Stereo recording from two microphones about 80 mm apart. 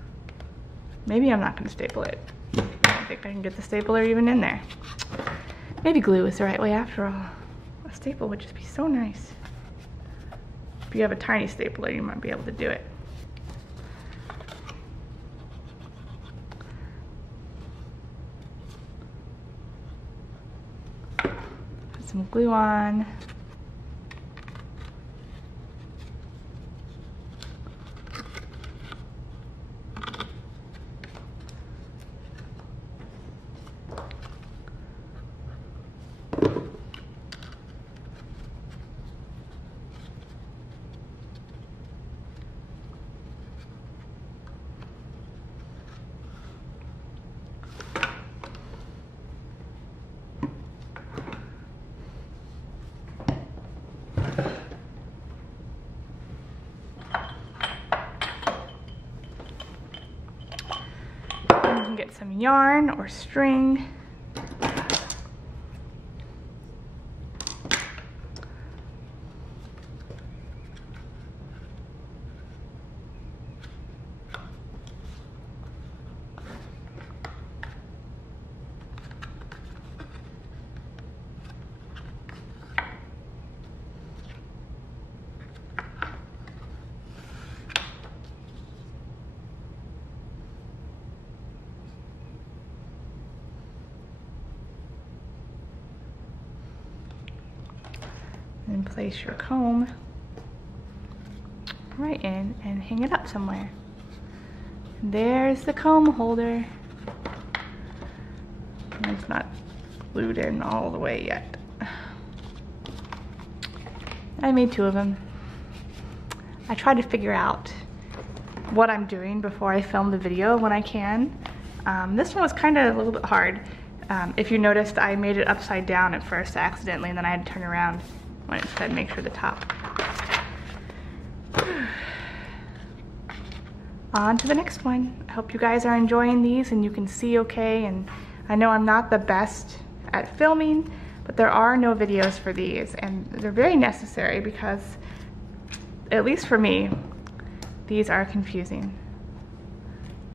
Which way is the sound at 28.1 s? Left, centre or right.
Centre.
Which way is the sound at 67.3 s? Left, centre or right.
Centre.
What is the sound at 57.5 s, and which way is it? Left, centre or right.
Ping, centre.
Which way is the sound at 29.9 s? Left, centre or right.
Centre.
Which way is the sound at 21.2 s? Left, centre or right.
Centre.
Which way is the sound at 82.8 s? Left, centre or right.
Centre.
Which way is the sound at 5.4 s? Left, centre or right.
Centre.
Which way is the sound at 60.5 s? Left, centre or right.
Centre.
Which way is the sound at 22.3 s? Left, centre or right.
Centre.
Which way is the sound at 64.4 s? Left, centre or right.
Centre.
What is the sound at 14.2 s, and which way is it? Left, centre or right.
Mechanisms, centre.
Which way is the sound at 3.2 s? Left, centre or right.
Centre.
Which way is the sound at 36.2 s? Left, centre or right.
Centre.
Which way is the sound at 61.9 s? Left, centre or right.
Centre.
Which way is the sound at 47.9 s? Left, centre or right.
Centre.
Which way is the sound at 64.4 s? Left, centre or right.
Centre.